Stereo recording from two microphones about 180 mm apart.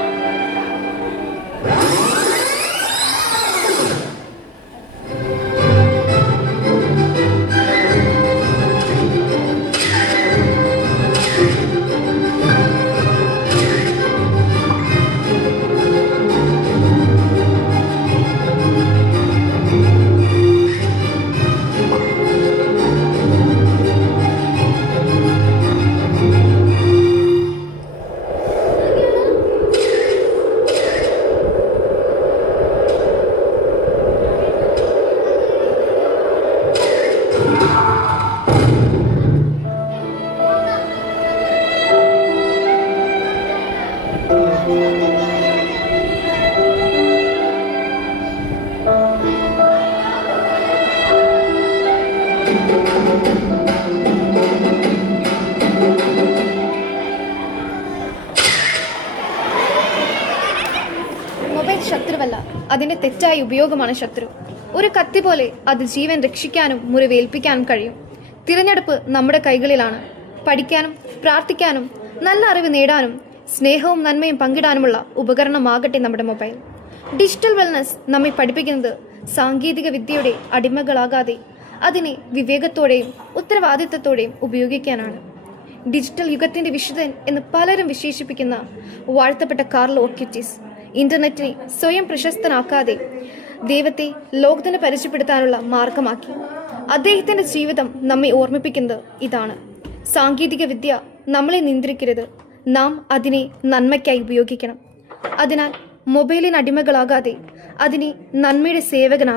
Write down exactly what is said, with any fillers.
ശത്രുവല്ല, അതിന്റെ തെറ്റായ ഉപയോഗമാണ് ശത്രു. ഒരു കത്തി പോലെ അത് ജീവൻ രക്ഷിക്കാനും മുറിവേൽപ്പിക്കാനും കഴിയും. തിരഞ്ഞെടുപ്പ് നമ്മുടെ കൈകളിലാണ്. പഠിക്കാനും പ്രാർത്ഥിക്കാനും നല്ല അറിവ് നേടാനും സ്നേഹവും നന്മയും പങ്കിടാനുമുള്ള ഉപകരണമാകട്ടെ നമ്മുടെ മൊബൈൽ. ഡിജിറ്റൽ വെൽനസ് നമ്മെ പഠിപ്പിക്കുന്നത് സാങ്കേതിക വിദ്യയുടെ അടിമകളാകാതെ അതിനെ വിവേകത്തോടെയും ഉത്തരവാദിത്തത്തോടെയും ഉപയോഗിക്കാനാണ്. ഡിജിറ്റൽ യുഗത്തിന്റെ വിശുദ്ധൻ എന്ന് പലരും വിശേഷിപ്പിക്കുന്ന വാഴ്ത്തപ്പെട്ട കാർലോ ഒക്യുറ്റിസ് ഇന്റർനെറ്റിനെ സ്വയം പ്രശസ്തനാക്കാതെ ദൈവത്തെ ലോകത്തിന് പരിചയപ്പെടുത്താനുള്ള മാർഗമാക്കി. അദ്ദേഹത്തിന്റെ ജീവിതം നമ്മെ ഓർമ്മിപ്പിക്കുന്നത് ഇതാണ്: സാങ്കേതിക വിദ്യ നമ്മളെ നിയന്ത്രിക്കരുത്, നാം അതിനെ നന്മയ്ക്കായി ഉപയോഗിക്കണം. അതിനാൽ മൊബൈലിന് അടിമകളാകാതെ അതിനെ നന്മയുടെ സേവകനാകും.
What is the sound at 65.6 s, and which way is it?
A woman's voice, 50° left (ahead or behind).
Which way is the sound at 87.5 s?
50° left (ahead or behind).